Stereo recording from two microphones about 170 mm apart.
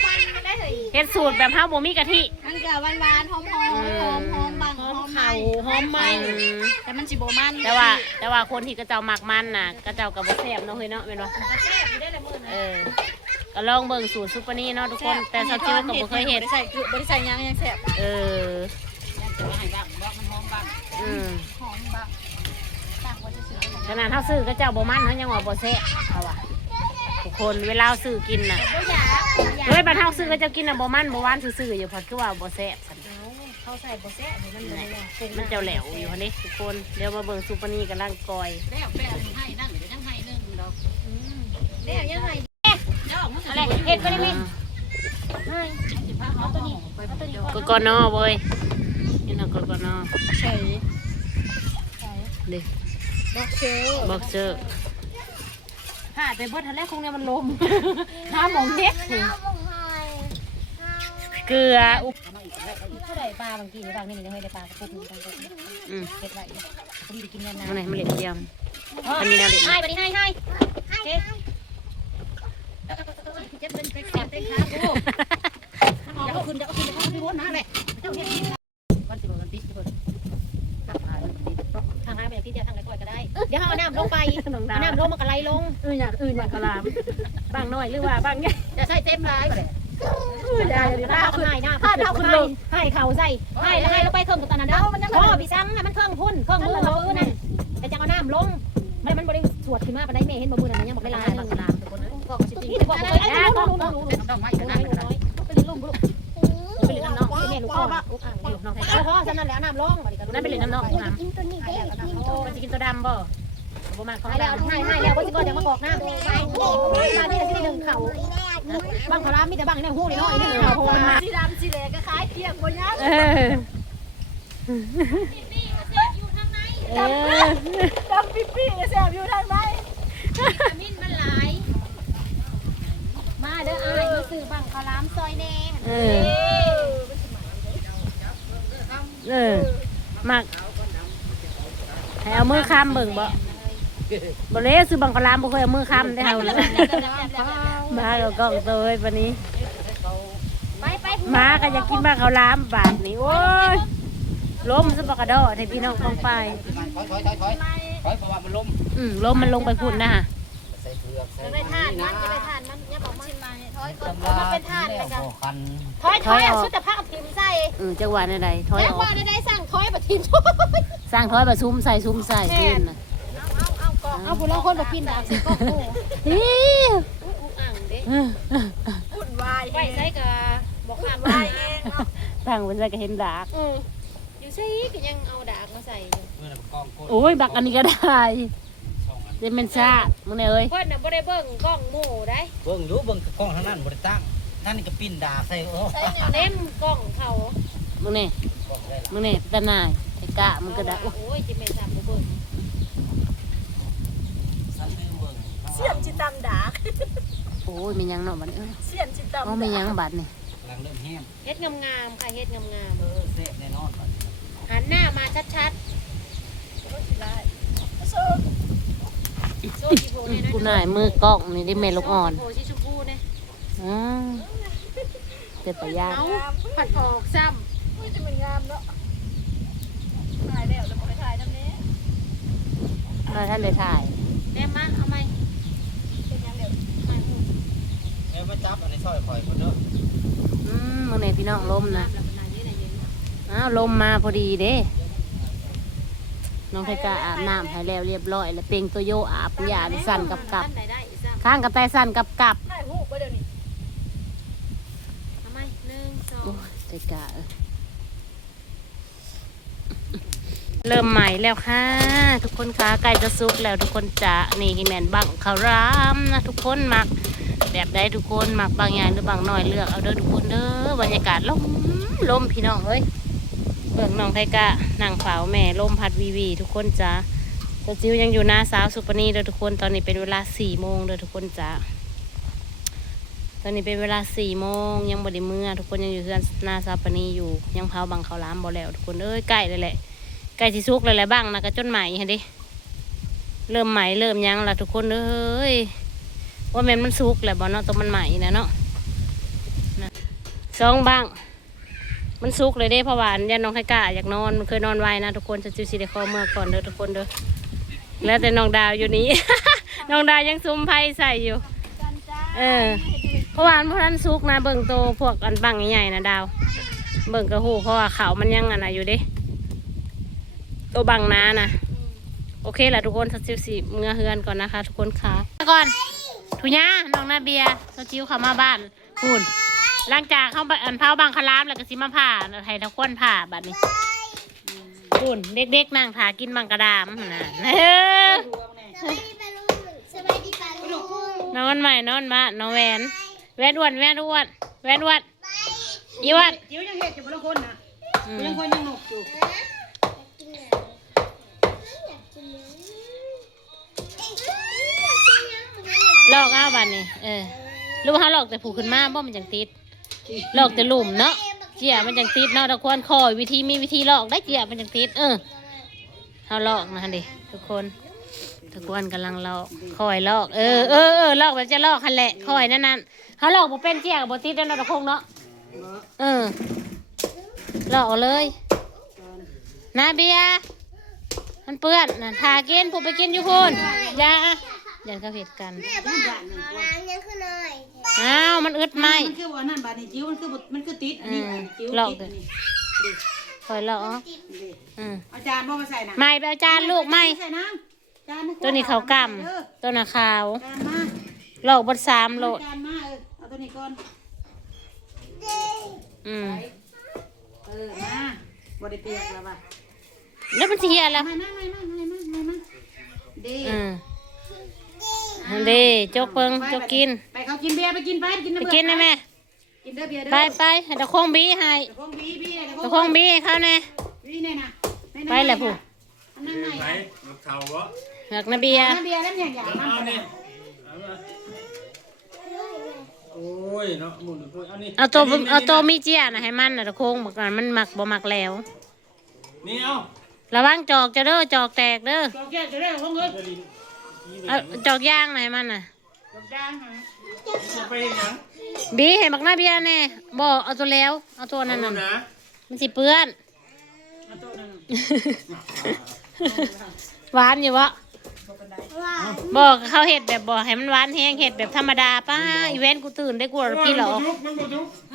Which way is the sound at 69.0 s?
25° left (ahead or behind).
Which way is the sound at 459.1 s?
5° left (ahead or behind).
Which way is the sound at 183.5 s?
60° left (ahead or behind).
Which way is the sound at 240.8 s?
15° right (ahead or behind).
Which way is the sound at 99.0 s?
65° right (ahead or behind).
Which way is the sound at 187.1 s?
40° right (ahead or behind).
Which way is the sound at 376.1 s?
20° left (ahead or behind).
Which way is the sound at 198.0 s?
30° right (ahead or behind).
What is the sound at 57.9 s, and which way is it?
Speech, 25° right (ahead or behind).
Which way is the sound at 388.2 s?
5° left (ahead or behind).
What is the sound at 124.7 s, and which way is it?
Speech, 15° right (ahead or behind).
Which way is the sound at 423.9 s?
30° right (ahead or behind).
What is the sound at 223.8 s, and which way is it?
Speech, 25° right (ahead or behind).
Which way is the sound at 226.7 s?
75° left (ahead or behind).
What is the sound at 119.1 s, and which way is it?
Speech, 50° right (ahead or behind).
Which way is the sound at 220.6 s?
25° right (ahead or behind).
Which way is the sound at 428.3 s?
25° left (ahead or behind).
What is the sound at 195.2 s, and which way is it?
Speech, 45° left (ahead or behind).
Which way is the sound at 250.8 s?
90° left.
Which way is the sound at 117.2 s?
50° right (ahead or behind).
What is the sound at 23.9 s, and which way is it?
Speech, 10° left (ahead or behind).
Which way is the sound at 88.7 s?
80° right.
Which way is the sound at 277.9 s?
20° left (ahead or behind).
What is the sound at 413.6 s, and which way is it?
Speech, 5° left (ahead or behind).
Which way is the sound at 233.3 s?
15° right (ahead or behind).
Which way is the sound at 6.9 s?
45° left (ahead or behind).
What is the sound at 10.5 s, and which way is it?
Speech, 5° left (ahead or behind).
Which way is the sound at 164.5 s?
10° right (ahead or behind).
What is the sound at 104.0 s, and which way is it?
Speech, 80° right.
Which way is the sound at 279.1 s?
5° left (ahead or behind).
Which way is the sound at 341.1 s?
10° left (ahead or behind).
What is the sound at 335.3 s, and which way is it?
Speech, 45° left (ahead or behind).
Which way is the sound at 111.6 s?
50° right (ahead or behind).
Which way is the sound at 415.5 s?
5° left (ahead or behind).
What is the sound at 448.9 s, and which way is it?
Speech, 15° left (ahead or behind).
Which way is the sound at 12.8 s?
40° left (ahead or behind).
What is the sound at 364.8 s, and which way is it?
Speech, 20° left (ahead or behind).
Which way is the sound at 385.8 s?
55° left (ahead or behind).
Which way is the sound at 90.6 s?
60° right (ahead or behind).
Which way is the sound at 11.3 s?
40° left (ahead or behind).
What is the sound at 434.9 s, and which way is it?
A woman's voice, 15° left (ahead or behind).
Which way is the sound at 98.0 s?
45° right (ahead or behind).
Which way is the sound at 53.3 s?
60° left (ahead or behind).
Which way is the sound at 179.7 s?
50° left (ahead or behind).